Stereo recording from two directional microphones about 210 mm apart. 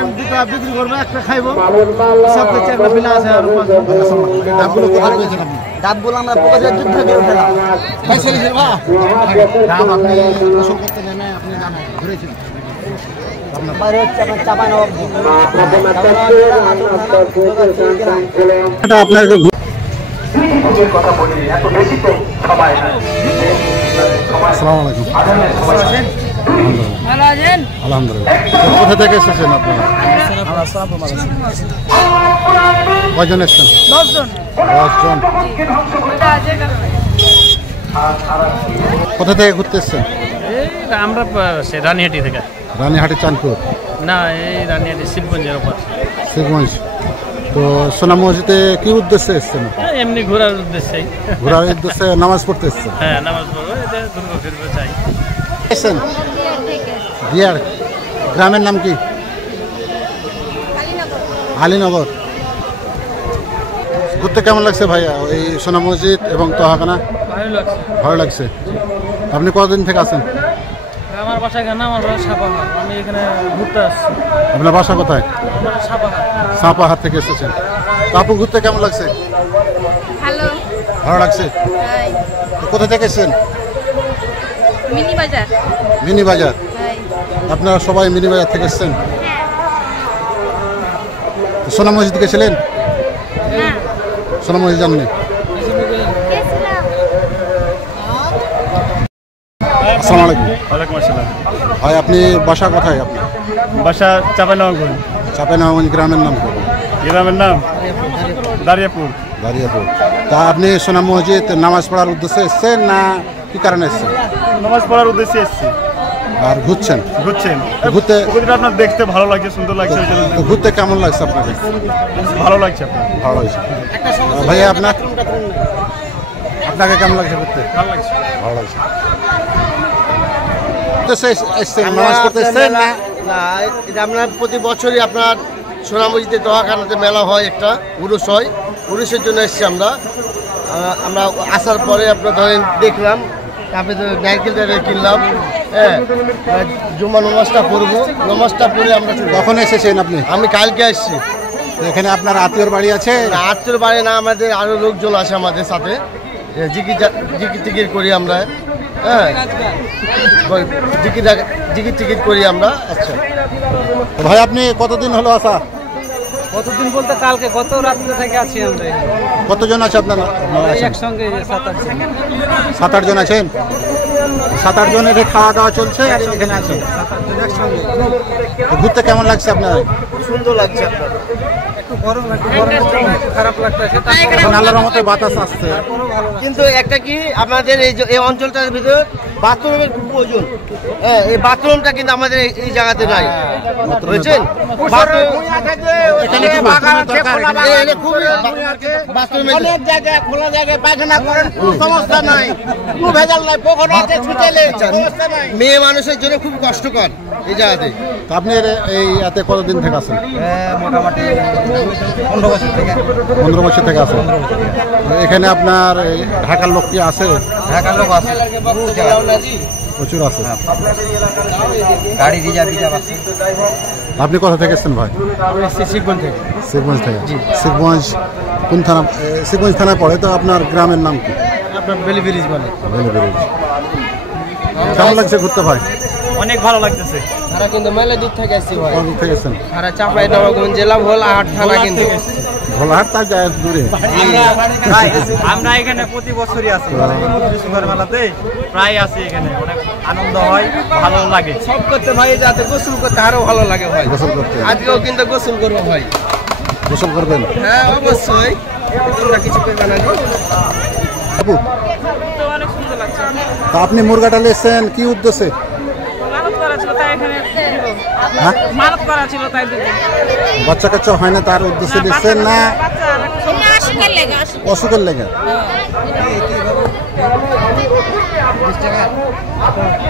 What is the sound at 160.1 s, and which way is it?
Speech, 45° left (ahead or behind).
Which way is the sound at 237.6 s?
25° left (ahead or behind).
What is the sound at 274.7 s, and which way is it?
A man's voice, 15° right (ahead or behind).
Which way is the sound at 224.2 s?
10° right (ahead or behind).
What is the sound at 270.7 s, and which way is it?
A man's voice, 10° right (ahead or behind).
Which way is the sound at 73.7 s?
10° left (ahead or behind).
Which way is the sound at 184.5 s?
10° right (ahead or behind).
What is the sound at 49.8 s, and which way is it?
A man's voice, 5° left (ahead or behind).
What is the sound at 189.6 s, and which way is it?
A man's voice, 25° left (ahead or behind).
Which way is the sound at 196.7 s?
15° left (ahead or behind).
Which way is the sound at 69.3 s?
10° right (ahead or behind).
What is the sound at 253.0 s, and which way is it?
A man's voice, 10° left (ahead or behind).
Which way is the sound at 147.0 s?
15° right (ahead or behind).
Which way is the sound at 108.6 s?
5° right (ahead or behind).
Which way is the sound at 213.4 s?
5° right (ahead or behind).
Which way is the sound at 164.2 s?
Centre (ahead or behind).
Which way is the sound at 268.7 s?
Centre (ahead or behind).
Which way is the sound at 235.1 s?
10° right (ahead or behind).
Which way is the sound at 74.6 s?
5° right (ahead or behind).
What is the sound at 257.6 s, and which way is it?
A man's voice, 50° right (ahead or behind).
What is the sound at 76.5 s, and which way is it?
A man's voice, 5° right (ahead or behind).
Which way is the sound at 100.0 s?
Centre (ahead or behind).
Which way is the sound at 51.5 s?
10° right (ahead or behind).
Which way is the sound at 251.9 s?
25° left (ahead or behind).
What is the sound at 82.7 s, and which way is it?
A man's voice, centre (ahead or behind).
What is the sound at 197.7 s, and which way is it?
A man's voice, 50° left (ahead or behind).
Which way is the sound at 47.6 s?
10° right (ahead or behind).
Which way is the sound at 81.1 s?
Centre (ahead or behind).